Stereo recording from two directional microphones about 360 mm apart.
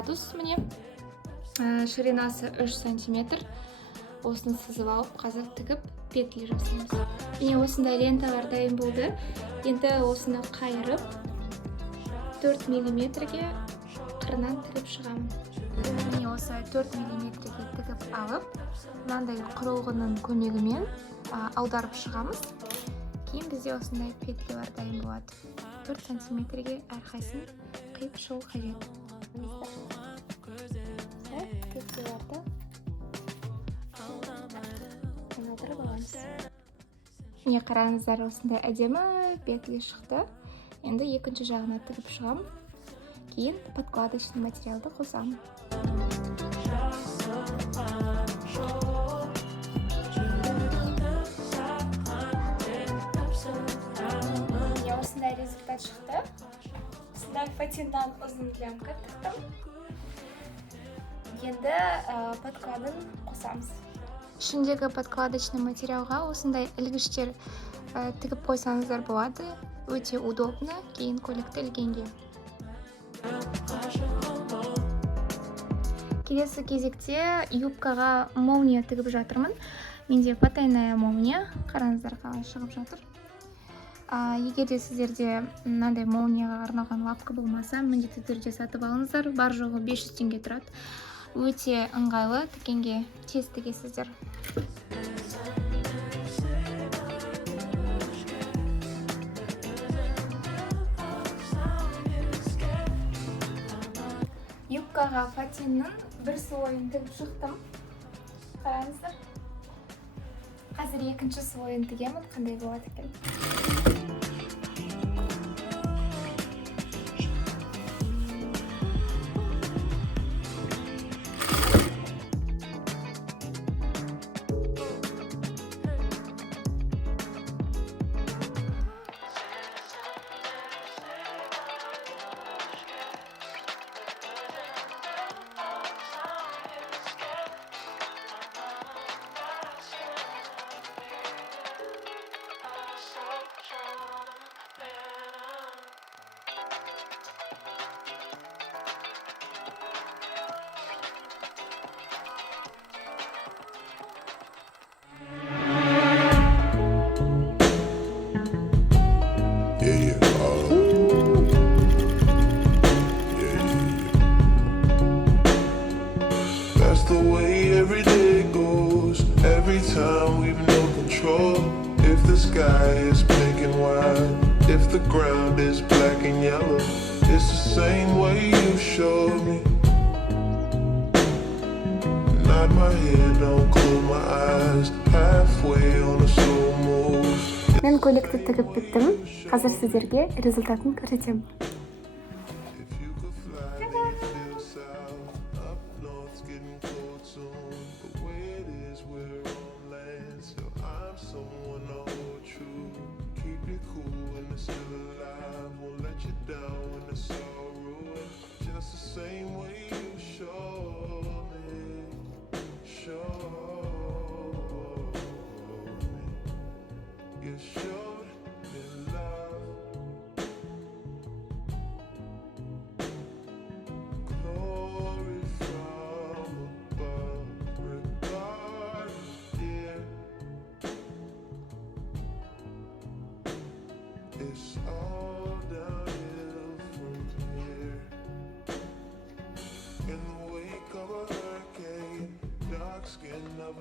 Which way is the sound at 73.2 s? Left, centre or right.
Centre.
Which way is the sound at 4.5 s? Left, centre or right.
Centre.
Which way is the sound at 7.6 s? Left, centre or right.
Centre.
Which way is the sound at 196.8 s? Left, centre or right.
Centre.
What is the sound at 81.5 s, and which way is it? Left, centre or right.
Speech, centre.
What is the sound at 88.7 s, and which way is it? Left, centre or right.
A woman's voice, centre.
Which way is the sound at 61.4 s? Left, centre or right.
Centre.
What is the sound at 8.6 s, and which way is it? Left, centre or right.
Music, centre.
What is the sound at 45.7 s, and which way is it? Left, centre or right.
Music, centre.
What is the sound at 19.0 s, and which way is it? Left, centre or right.
A woman's voice, centre.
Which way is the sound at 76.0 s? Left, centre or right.
Centre.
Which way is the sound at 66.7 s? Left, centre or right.
Centre.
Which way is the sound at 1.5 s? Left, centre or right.
Centre.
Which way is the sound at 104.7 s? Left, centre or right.
Centre.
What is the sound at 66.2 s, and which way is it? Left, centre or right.
A woman's voice, centre.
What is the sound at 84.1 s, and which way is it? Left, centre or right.
A woman's voice, centre.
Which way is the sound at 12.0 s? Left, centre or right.
Centre.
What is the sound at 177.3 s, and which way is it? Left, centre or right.
Music, centre.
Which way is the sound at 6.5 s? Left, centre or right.
Centre.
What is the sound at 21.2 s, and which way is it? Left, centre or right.
Music, centre.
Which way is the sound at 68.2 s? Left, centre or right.
Centre.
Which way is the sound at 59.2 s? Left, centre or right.
Centre.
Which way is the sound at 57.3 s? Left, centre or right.
Centre.